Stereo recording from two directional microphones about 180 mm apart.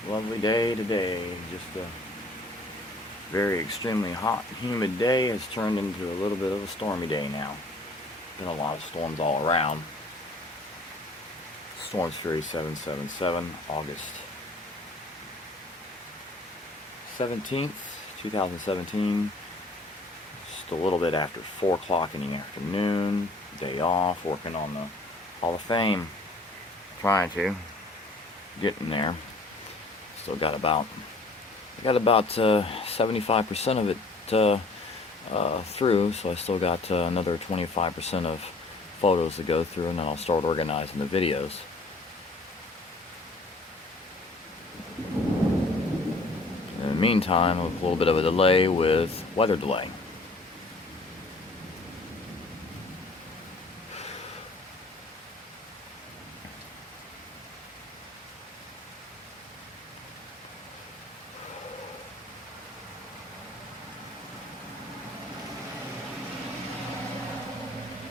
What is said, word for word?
Lovely day today. Just a very extremely hot and humid day has turned into a little bit of a stormy day now. Been a lot of storms all around. Storms Fury seven seven seven, August seventeenth, two thousand seventeen. Just a little bit after four o'clock in the afternoon. Day off, working on the Hall of Fame. Trying to. Getting there. Still got about, I got about uh, seventy-five percent of it uh, uh, through, so I still got uh, another twenty-five percent of photos to go through, and then I'll start organizing the videos. In the meantime, a little bit of a delay with weather delay.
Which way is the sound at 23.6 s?
30° left (ahead or behind).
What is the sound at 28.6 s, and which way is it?
Speech, 25° left (ahead or behind).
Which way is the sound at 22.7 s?
30° left (ahead or behind).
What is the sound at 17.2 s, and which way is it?
Speech, 30° left (ahead or behind).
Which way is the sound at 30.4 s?
30° left (ahead or behind).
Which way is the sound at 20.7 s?
30° left (ahead or behind).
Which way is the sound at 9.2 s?
35° left (ahead or behind).